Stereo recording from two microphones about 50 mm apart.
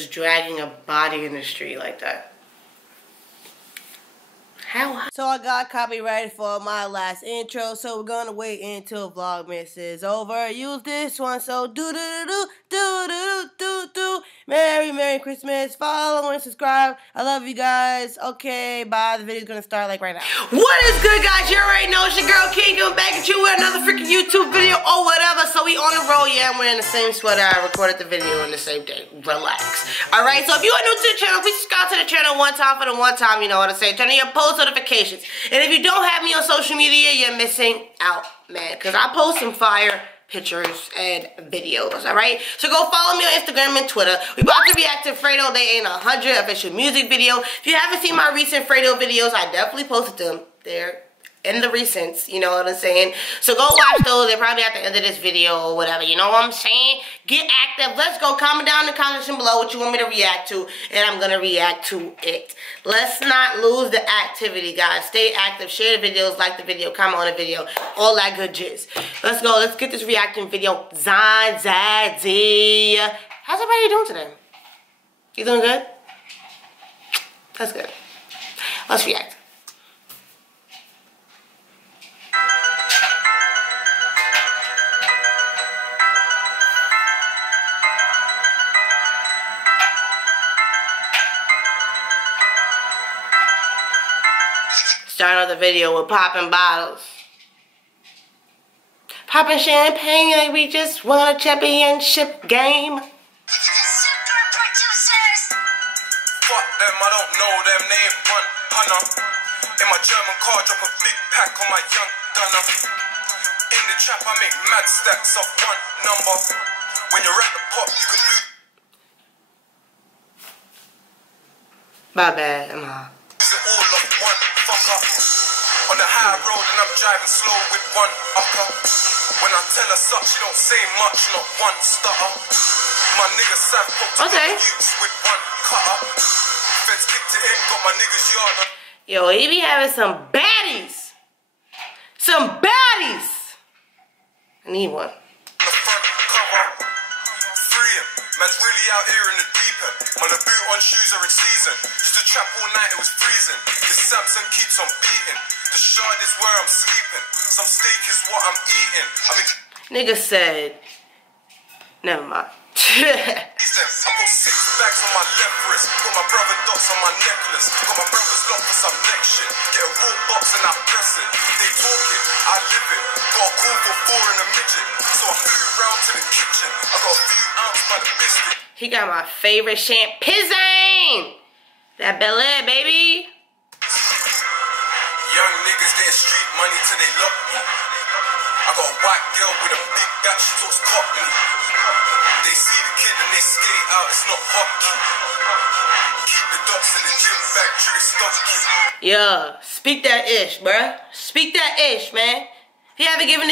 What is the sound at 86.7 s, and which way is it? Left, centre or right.
Music, left.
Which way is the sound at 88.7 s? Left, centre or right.
Left.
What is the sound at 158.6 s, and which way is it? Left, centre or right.
Music, right.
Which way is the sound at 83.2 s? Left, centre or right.
Right.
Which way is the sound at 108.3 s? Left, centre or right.
Left.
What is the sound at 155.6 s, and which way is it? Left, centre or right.
Music, right.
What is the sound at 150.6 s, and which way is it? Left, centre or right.
Music, right.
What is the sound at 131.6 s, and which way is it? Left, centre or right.
Music, right.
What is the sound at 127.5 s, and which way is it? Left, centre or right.
Music, right.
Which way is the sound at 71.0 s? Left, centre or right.
Centre.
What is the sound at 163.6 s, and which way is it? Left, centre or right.
Music, right.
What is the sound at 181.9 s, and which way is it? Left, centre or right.
Speech, centre.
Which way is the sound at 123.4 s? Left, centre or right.
Right.